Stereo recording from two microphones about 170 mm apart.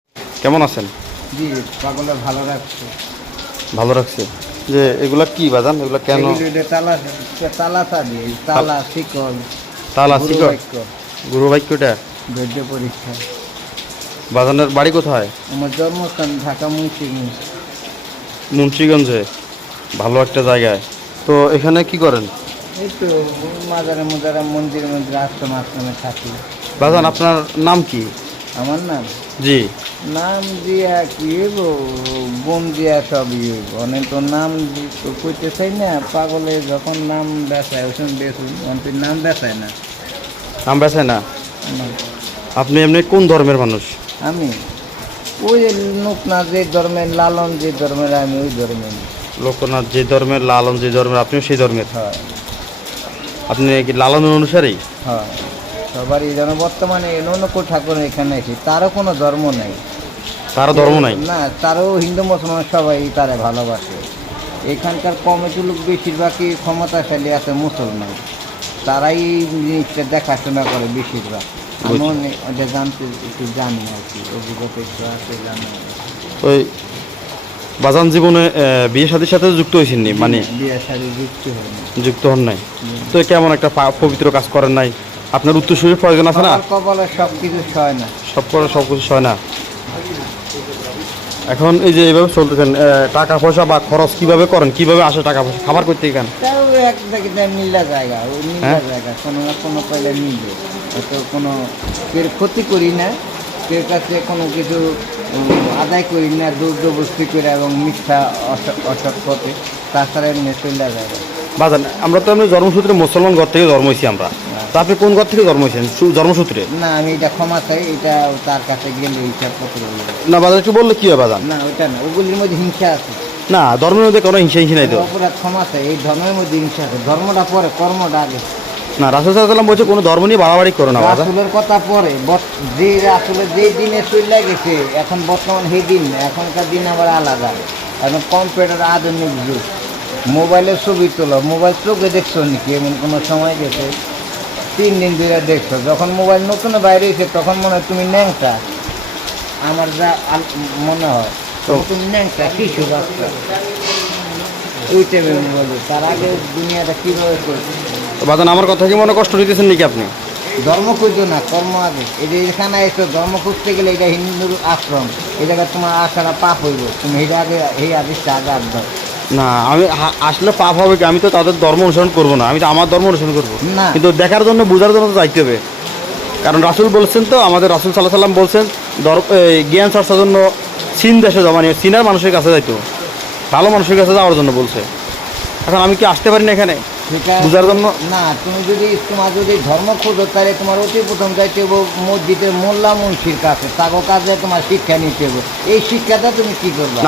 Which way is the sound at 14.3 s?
Centre (ahead or behind).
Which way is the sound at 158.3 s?
5° right (ahead or behind).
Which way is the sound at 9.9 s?
Centre (ahead or behind).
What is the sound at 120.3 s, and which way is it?
A man's voice, 20° right (ahead or behind).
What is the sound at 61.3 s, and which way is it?
Speech, 25° right (ahead or behind).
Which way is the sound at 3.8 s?
Centre (ahead or behind).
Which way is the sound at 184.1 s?
10° right (ahead or behind).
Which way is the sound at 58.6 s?
25° right (ahead or behind).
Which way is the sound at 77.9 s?
15° right (ahead or behind).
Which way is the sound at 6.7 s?
90° right.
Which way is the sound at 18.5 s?
5° right (ahead or behind).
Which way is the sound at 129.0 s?
10° right (ahead or behind).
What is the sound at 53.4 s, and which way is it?
A man's voice, centre (ahead or behind).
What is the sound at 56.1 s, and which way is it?
Speech, 35° right (ahead or behind).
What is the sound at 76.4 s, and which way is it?
Speech, 5° right (ahead or behind).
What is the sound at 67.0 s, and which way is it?
Speech, 30° right (ahead or behind).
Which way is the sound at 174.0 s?
10° right (ahead or behind).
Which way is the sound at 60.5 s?
5° right (ahead or behind).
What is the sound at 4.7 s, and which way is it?
A man's voice, 10° right (ahead or behind).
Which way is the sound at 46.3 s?
25° right (ahead or behind).